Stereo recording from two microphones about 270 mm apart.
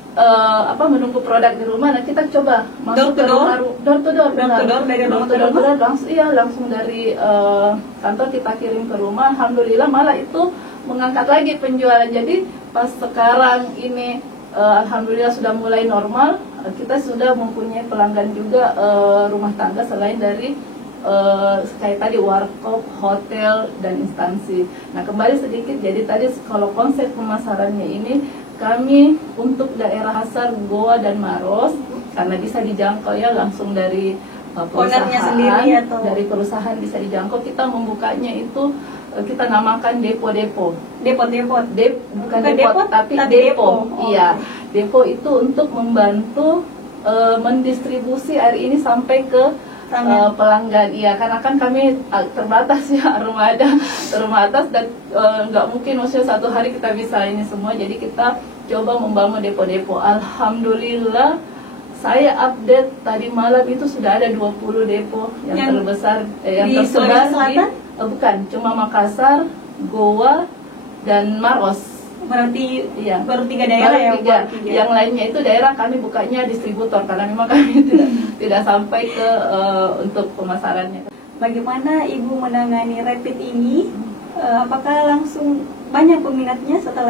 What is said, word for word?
uh, apa menunggu produk di rumah. Nah kita coba masuk ke rumah, door to door, benar. Door to door, door langsung, iya langsung dari uh, kantor kita kirim ke rumah. Alhamdulillah malah itu mengangkat lagi penjualan. Jadi pas sekarang ini uh, alhamdulillah sudah mulai normal, uh, kita sudah mempunyai pelanggan juga uh, rumah tangga selain dari Uh, kayak tadi warkop, hotel, dan instansi. Nah kembali sedikit, jadi tadi kalau konsep pemasarannya ini kami untuk daerah Hasar, Goa, dan Maros karena bisa dijangkau ya langsung dari uh, perusahaan sendiri atau? Dari perusahaan bisa dijangkau, kita membukanya itu uh, kita namakan depo-depo. Depo-depo? Dep, bukan, bukan depot, depot, tapi, tapi depo. depo. Oh, iya, okay. Depo itu untuk membantu uh, mendistribusi air ini sampai ke Uh, pelanggan, iya karena kan kami uh, terbatas ya armada terbatas dan nggak uh, mungkin maksudnya satu hari kita bisa ini semua, jadi kita coba membangun depo-depo. Alhamdulillah saya update tadi malam itu sudah ada dua puluh depo yang, yang terbesar eh, yang tersebar di uh, bukan cuma Makassar, Goa, dan Maros. Berarti iya, baru tiga daerah baru ya tiga. tiga. Yang lainnya itu daerah kami bukanya distributor karena memang kami tidak tidak sampai ke uh, untuk pemasarannya. Bagaimana Ibu menangani rapid ini? Uh, apakah langsung banyak peminatnya setelah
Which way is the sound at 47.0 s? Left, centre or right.
Right.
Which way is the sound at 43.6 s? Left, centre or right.
Right.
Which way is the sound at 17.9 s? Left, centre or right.
Centre.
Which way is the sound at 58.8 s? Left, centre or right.
Right.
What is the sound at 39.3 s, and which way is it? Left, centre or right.
A woman's voice, centre.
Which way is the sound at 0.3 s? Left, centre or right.
Centre.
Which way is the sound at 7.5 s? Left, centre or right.
Centre.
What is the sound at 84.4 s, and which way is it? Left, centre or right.
A woman's voice, centre.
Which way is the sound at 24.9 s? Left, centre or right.
Centre.